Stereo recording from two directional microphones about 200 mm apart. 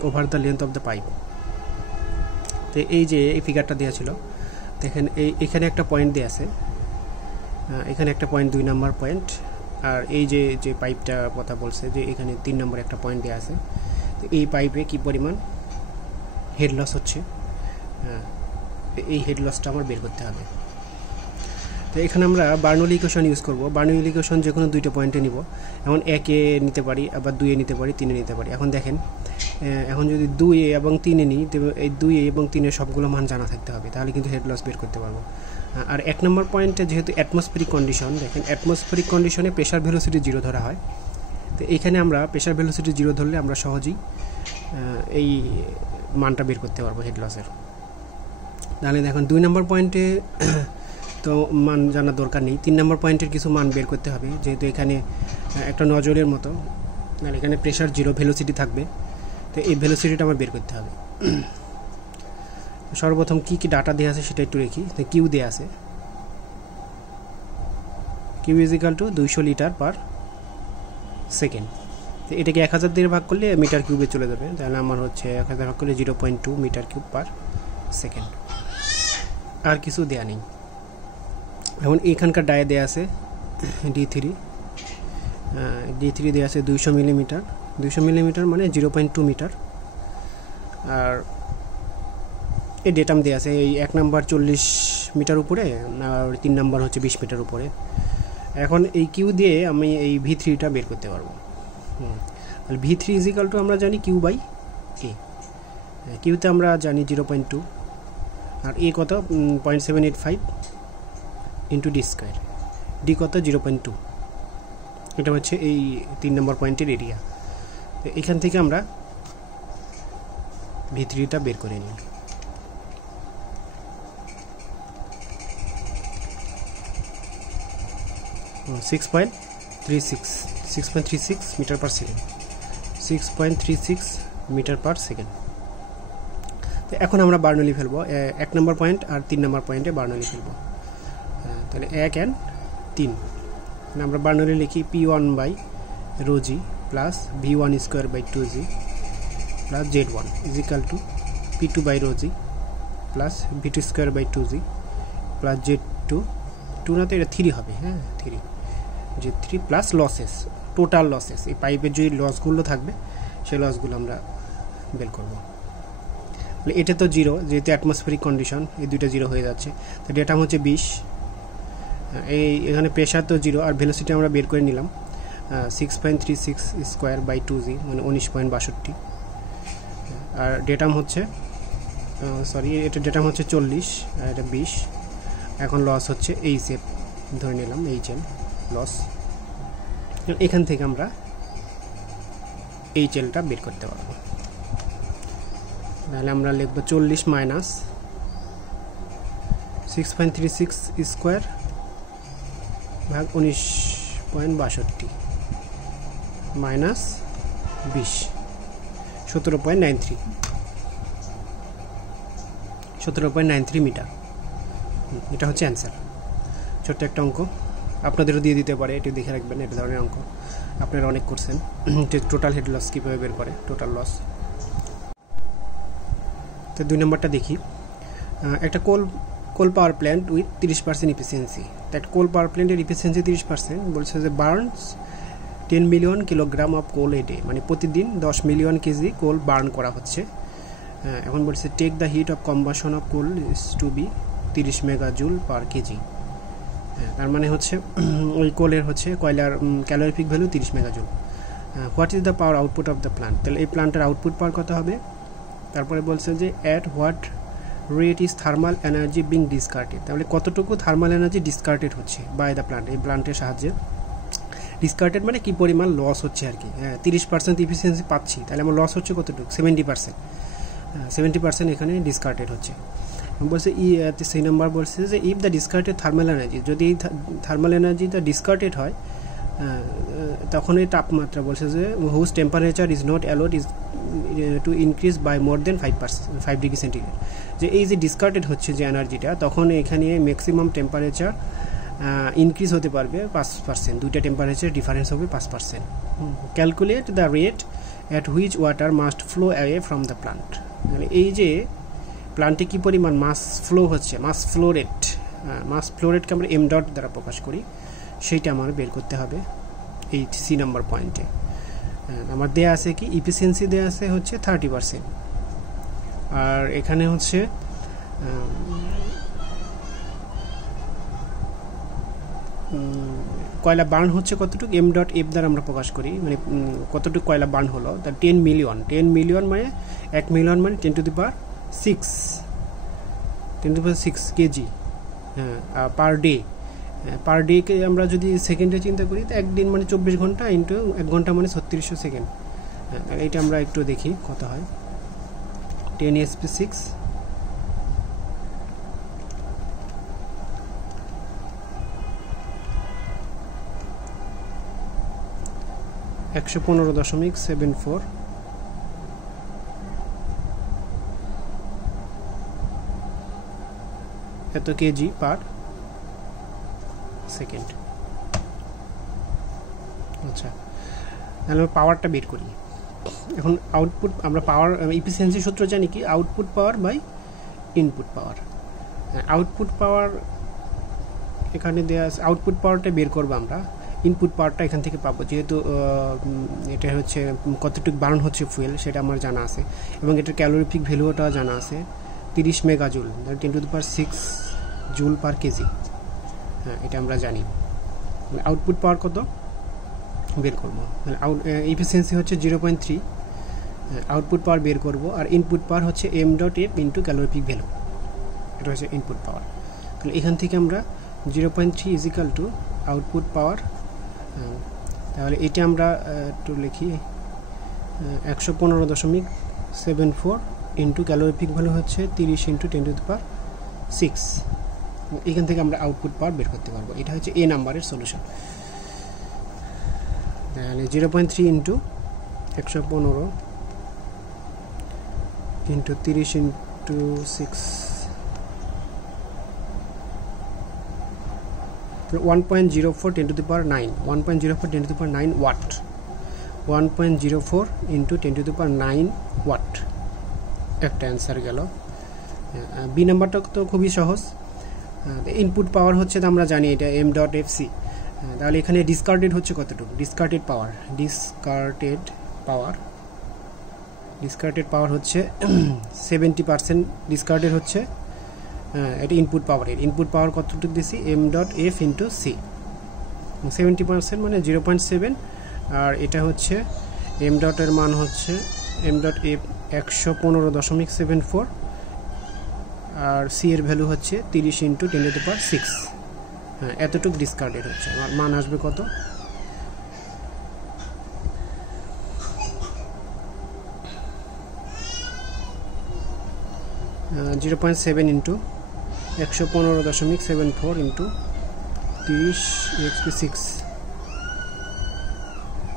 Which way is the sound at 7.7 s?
55° right (ahead or behind).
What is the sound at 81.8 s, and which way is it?
Speech, 55° right (ahead or behind).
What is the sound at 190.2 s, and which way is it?
Speech, 50° right (ahead or behind).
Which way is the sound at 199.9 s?
55° right (ahead or behind).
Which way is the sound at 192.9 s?
50° right (ahead or behind).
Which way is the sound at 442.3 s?
50° right (ahead or behind).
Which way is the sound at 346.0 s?
50° right (ahead or behind).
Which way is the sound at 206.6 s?
50° right (ahead or behind).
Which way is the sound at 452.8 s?
50° right (ahead or behind).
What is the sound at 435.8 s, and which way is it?
Speech, 55° right (ahead or behind).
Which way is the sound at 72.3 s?
50° right (ahead or behind).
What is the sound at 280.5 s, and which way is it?
Speech, 50° right (ahead or behind).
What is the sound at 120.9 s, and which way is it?
Speech, 55° right (ahead or behind).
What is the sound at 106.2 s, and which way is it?
Speech, 50° right (ahead or behind).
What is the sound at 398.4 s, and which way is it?
Speech, 45° right (ahead or behind).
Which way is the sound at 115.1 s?
50° right (ahead or behind).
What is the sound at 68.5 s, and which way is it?
Speech, 55° right (ahead or behind).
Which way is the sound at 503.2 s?
50° right (ahead or behind).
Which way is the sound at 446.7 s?
50° right (ahead or behind).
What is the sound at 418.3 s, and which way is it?
Speech, 50° right (ahead or behind).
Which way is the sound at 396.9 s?
50° right (ahead or behind).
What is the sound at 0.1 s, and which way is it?
Speech, 55° right (ahead or behind).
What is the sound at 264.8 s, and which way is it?
Speech, 50° right (ahead or behind).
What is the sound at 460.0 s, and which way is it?
Speech, 50° right (ahead or behind).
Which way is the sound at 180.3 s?
50° right (ahead or behind).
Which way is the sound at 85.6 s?
50° right (ahead or behind).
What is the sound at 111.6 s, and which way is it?
Speech, 50° right (ahead or behind).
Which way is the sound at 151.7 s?
50° right (ahead or behind).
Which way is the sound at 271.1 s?
45° right (ahead or behind).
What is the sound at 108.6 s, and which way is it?
Speech, 50° right (ahead or behind).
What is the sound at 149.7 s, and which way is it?
A man's voice, 50° right (ahead or behind).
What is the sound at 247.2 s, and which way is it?
A man's voice, 50° right (ahead or behind).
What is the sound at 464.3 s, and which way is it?
Speech, 55° right (ahead or behind).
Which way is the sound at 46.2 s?
55° right (ahead or behind).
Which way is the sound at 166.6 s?
50° right (ahead or behind).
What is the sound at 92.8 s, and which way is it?
Speech, 55° right (ahead or behind).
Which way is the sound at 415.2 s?
50° right (ahead or behind).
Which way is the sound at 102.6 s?
50° right (ahead or behind).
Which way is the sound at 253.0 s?
55° right (ahead or behind).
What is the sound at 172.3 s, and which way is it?
Speech, 50° right (ahead or behind).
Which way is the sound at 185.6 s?
50° right (ahead or behind).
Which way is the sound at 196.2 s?
50° right (ahead or behind).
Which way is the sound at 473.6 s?
50° right (ahead or behind).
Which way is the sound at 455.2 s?
50° right (ahead or behind).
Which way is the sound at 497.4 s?
50° right (ahead or behind).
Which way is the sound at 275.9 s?
55° right (ahead or behind).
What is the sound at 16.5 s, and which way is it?
Speech, 50° right (ahead or behind).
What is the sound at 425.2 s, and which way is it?
Speech, 45° right (ahead or behind).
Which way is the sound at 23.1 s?
55° right (ahead or behind).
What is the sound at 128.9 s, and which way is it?
Speech, 50° right (ahead or behind).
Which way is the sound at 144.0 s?
50° right (ahead or behind).